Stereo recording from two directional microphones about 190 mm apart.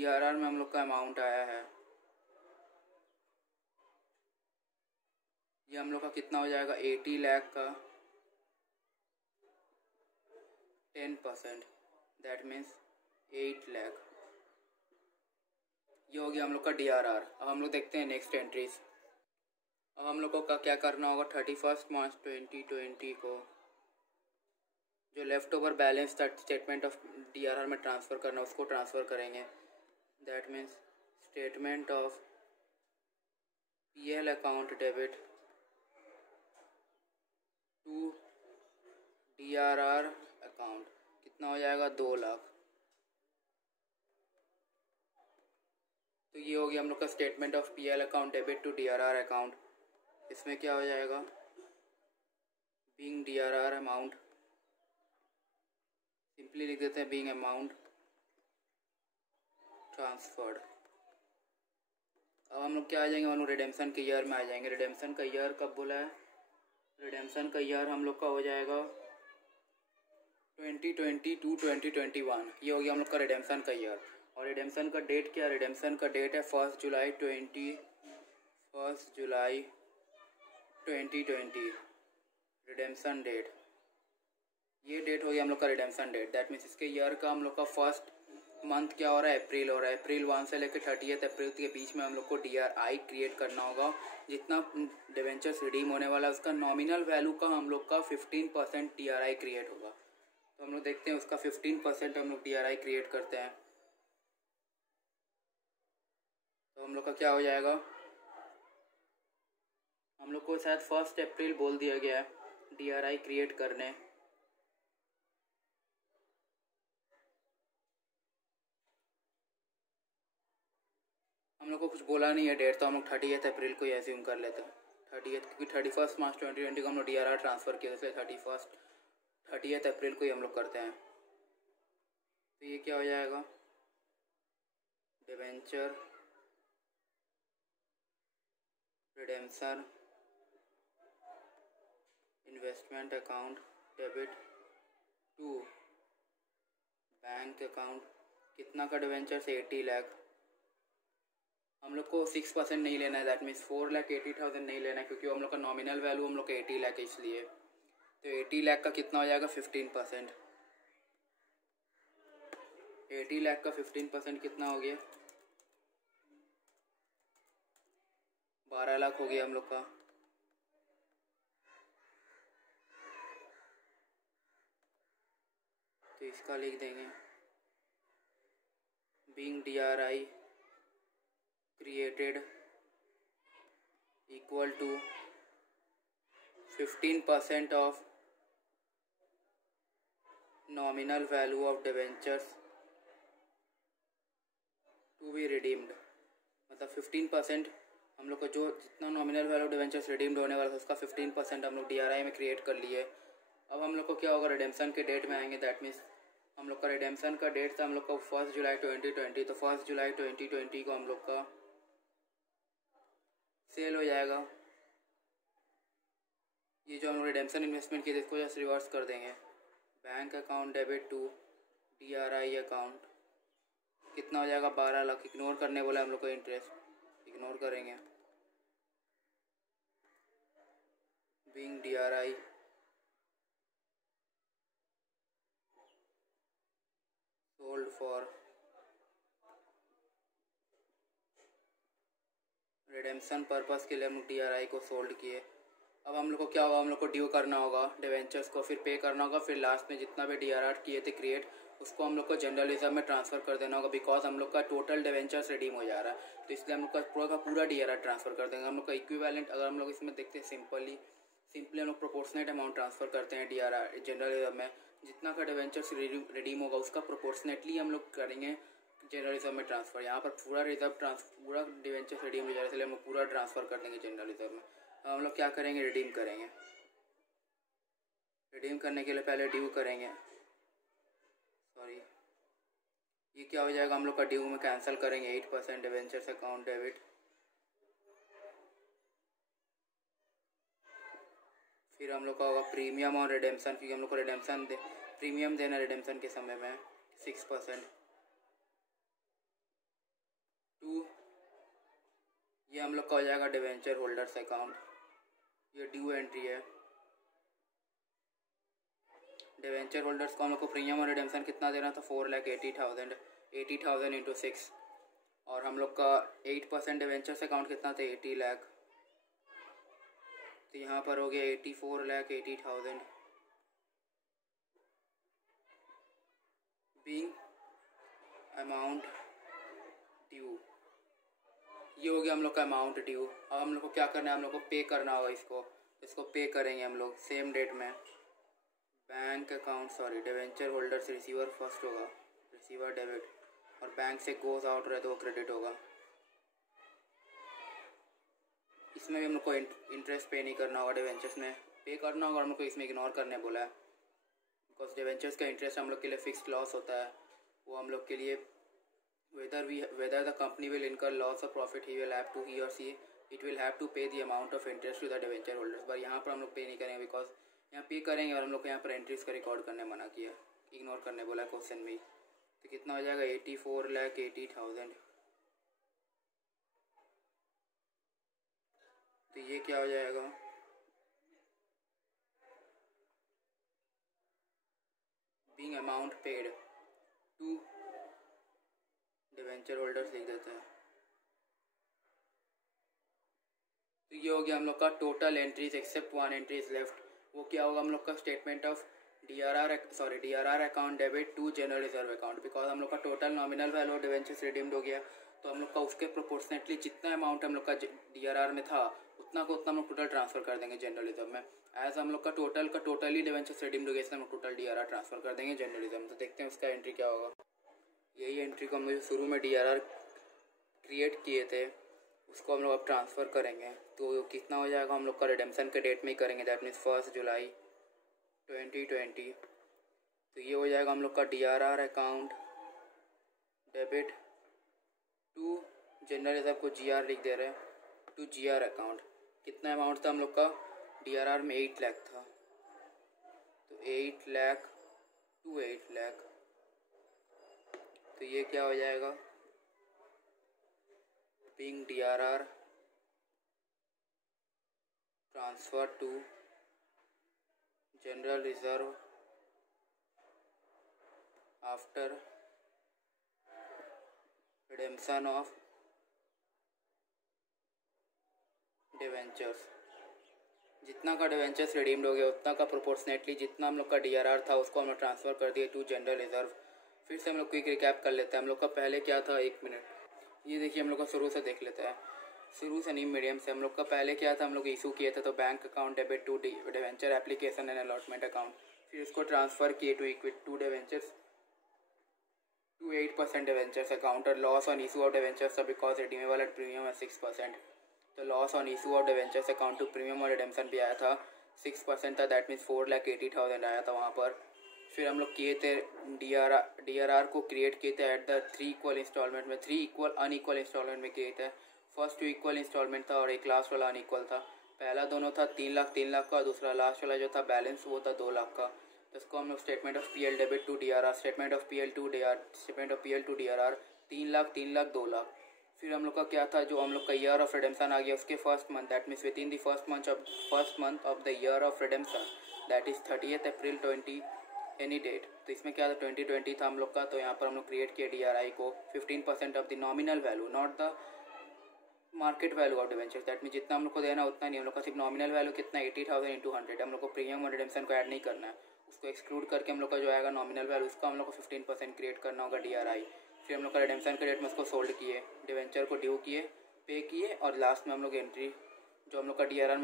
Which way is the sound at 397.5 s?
55° right (ahead or behind).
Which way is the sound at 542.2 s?
60° right (ahead or behind).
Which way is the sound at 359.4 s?
55° right (ahead or behind).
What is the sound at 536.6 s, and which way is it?
Speech, 65° right (ahead or behind).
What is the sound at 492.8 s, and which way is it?
Speech, 60° right (ahead or behind).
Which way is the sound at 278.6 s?
60° right (ahead or behind).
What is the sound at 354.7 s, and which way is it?
Speech, 60° right (ahead or behind).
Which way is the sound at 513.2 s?
60° right (ahead or behind).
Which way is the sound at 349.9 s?
60° right (ahead or behind).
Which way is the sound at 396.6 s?
60° right (ahead or behind).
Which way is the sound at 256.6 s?
55° right (ahead or behind).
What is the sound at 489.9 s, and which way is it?
Speech, 65° right (ahead or behind).